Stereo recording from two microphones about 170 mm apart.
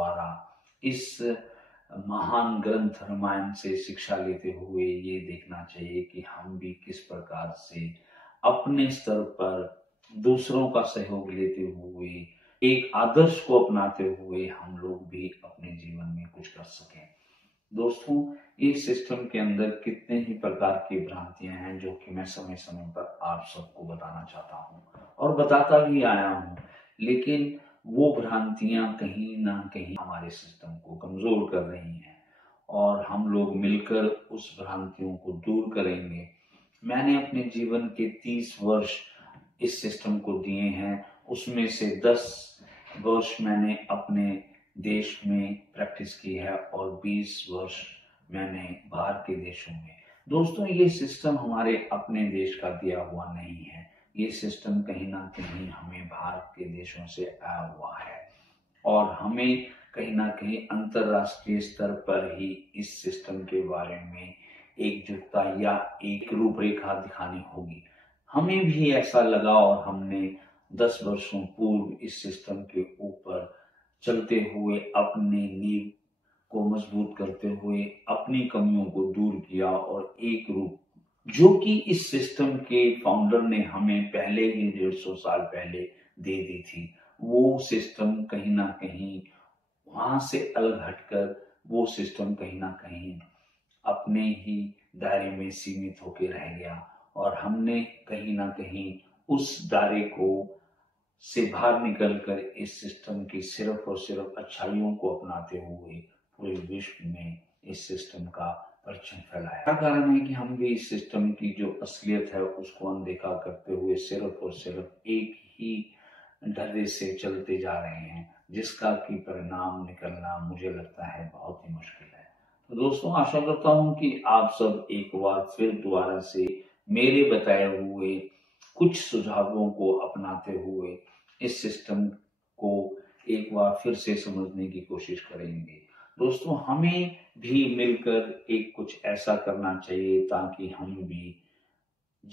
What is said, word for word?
द्वारा इस महान ग्रंथ रामायण से शिक्षा लेते हुए ये देखना चाहिए कि हम भी किस प्रकार से अपने स्तर पर दूसरों का सहयोग लेते हुए एक आदर्श को अपनाते हुए हम लोग भी अपने जीवन में कुछ कर सकें। दोस्तों, इस सिस्टम के अंदर कितने ही प्रकार की भ्रांतियां हैं जो कि मैं समय समय पर आप सबको बताना चाहता हूं और बताता भी आया हूं, लेकिन वो भ्रांतियां कहीं ना कहीं हमारे सिस्टम को कमजोर कर रही हैं और हम लोग मिलकर उस भ्रांतियों को दूर करेंगे। मैंने अपने जीवन के तीस वर्ष इस सिस्टम को दिए हैं, उसमें से दस वर्ष मैंने अपने देश में प्रैक्टिस की है और बीस वर्ष मैंने बाहर के देशों में। दोस्तों, ये सिस्टम हमारे अपने देश का दिया हुआ नहीं है, ये सिस्टम कहीं ना कहीं हमें भारत के देशों से आया हुआ है और हमें कहीं ना कहीं अंतरराष्ट्रीय स्तर पर ही इस सिस्टम के बारे में एकजुटता या एक रूपरेखा दिखानी होगी। हमें भी ऐसा लगा और हमने दस वर्षों पूर्व इस सिस्टम के ऊपर चलते हुए अपनी नींव को मजबूत करते हुए अपनी कमियों को दूर किया और एक रूप जो कि इस सिस्टम के फाउंडर ने हमें पहले ही डेढ़ सौ साल पहले दे दी थी, वो सिस्टम कहीं ना कहीं वहां से अलग हटकर वो सिस्टम कहीं ना कहीं अपने ही दायरे में सीमित होकर रह गया और हमने कहीं ना कहीं उस दायरे को से बाहर निकलकर इस सिस्टम की सिर्फ और सिर्फ अच्छाइयों को अपनाते हुए पूरे विश्व में इस सिस्टम का परचम फैलाया। क्या कारण है कि हम भी इस सिस्टम की जो असलियत है उसको अनदेखा करते हुए सिर्फ और सिर्फ एक ही ढर्रे से चलते जा रहे हैं, जिसका कि परिणाम निकलना मुझे लगता है बहुत ही मुश्किल है। तो दोस्तों, आशा करता हूं कि आप सब एक बार फिर दोबारा से मेरे बताए हुए कुछ सुझावों को अपनाते हुए इस सिस्टम को एक बार फिर से समझने की कोशिश करेंगे। दोस्तों, हमें भी मिलकर एक कुछ ऐसा करना चाहिए ताकि हम भी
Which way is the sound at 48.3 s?
10° left (ahead or behind).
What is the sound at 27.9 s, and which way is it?
Speech, 5° left (ahead or behind).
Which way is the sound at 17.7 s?
10° left (ahead or behind).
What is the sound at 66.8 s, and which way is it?
Speech, 5° left (ahead or behind).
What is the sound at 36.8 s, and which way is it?
Speech, 5° left (ahead or behind).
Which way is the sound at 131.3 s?
5° left (ahead or behind).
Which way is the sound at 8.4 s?
5° left (ahead or behind).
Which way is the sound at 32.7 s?
5° left (ahead or behind).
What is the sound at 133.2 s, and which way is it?
Speech, 10° left (ahead or behind).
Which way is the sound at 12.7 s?
10° left (ahead or behind).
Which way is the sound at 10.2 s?
5° left (ahead or behind).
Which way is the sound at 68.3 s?
10° left (ahead or behind).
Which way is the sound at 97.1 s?
5° left (ahead or behind).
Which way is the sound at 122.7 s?
5° left (ahead or behind).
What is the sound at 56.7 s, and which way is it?
Speech, 5° left (ahead or behind).